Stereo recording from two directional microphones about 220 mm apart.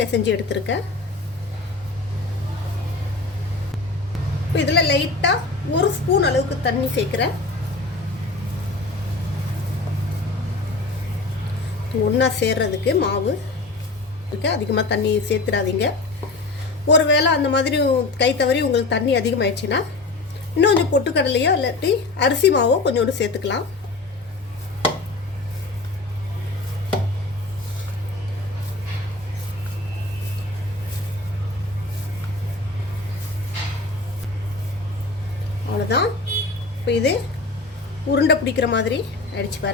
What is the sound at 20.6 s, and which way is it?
A woman's voice, 50° left (ahead or behind).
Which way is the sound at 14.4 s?
50° left (ahead or behind).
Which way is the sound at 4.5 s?
50° left (ahead or behind).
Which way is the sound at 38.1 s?
50° left (ahead or behind).